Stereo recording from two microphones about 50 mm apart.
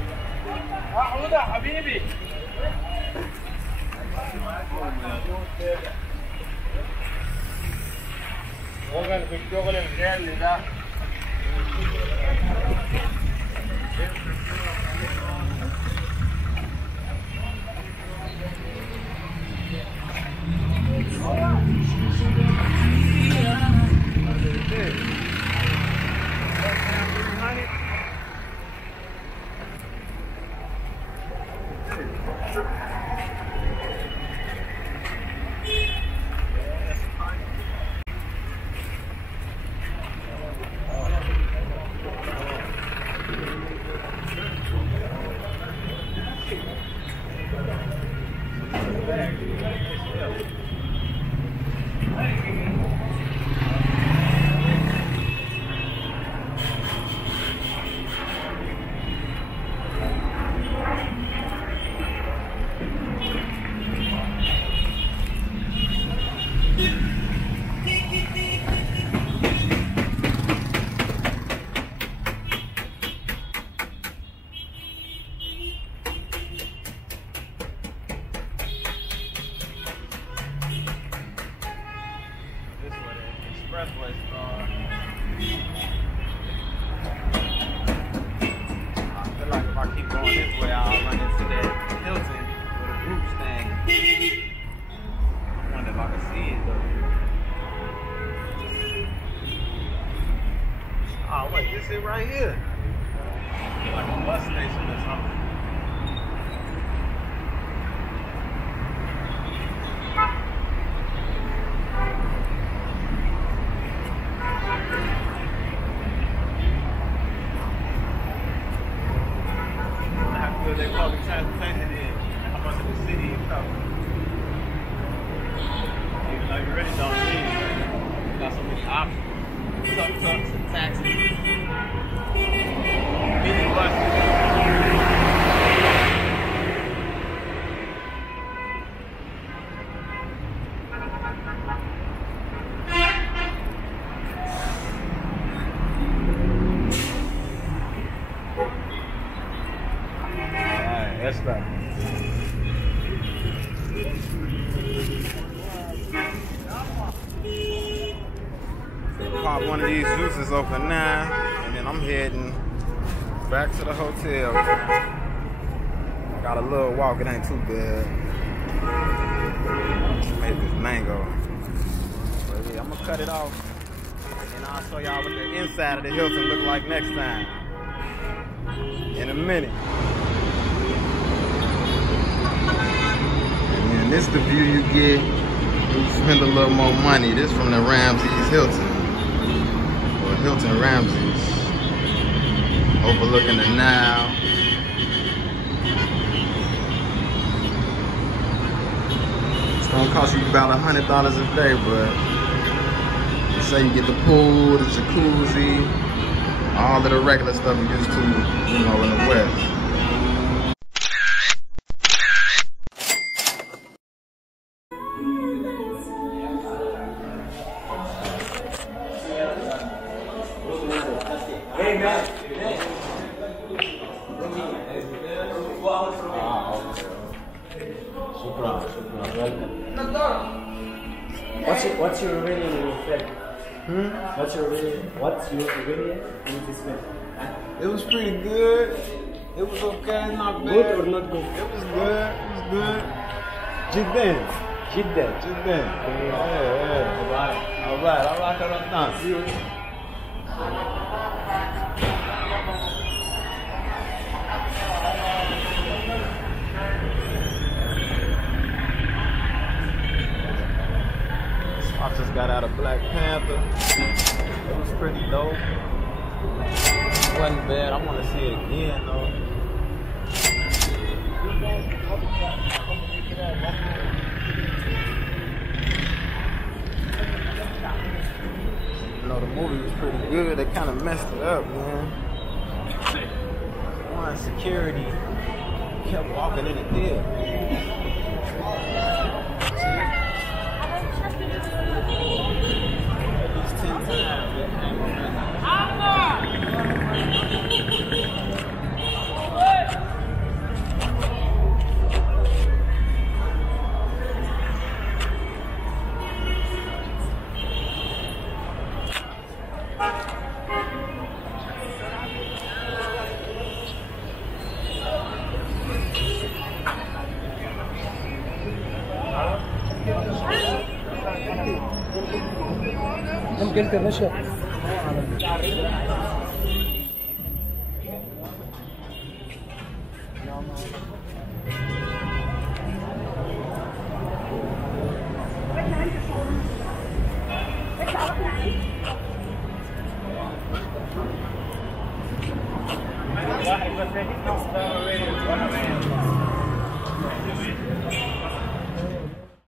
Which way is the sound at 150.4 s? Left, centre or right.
Right.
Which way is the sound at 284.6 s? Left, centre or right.
Centre.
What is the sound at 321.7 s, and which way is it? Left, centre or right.
Vehicle, left.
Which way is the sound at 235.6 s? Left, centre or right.
Left.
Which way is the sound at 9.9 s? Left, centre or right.
Left.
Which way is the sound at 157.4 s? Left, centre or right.
Right.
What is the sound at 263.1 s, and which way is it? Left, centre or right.
Speech, left.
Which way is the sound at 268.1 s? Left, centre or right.
Left.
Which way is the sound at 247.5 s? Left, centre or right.
Centre.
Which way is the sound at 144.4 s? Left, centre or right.
Left.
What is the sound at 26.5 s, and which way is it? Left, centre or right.
Vehicle, left.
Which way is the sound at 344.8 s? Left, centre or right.
Left.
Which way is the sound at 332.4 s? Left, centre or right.
Centre.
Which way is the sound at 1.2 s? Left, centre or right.
Centre.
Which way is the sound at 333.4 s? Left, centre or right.
Centre.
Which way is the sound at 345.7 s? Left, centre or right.
Left.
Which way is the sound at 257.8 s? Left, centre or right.
Left.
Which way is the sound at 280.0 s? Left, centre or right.
Centre.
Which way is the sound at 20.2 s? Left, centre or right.
Left.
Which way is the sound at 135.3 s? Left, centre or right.
Right.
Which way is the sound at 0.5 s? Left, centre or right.
Centre.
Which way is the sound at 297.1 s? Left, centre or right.
Left.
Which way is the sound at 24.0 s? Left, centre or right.
Right.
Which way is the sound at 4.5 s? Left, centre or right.
Centre.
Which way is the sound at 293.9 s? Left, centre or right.
Centre.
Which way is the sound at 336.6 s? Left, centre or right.
Left.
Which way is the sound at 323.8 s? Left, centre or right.
Centre.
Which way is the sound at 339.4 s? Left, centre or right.
Centre.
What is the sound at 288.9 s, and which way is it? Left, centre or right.
Run, right.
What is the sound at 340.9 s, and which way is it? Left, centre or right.
Vehicle, centre.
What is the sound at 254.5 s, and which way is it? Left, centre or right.
Music, left.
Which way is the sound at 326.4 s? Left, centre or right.
Left.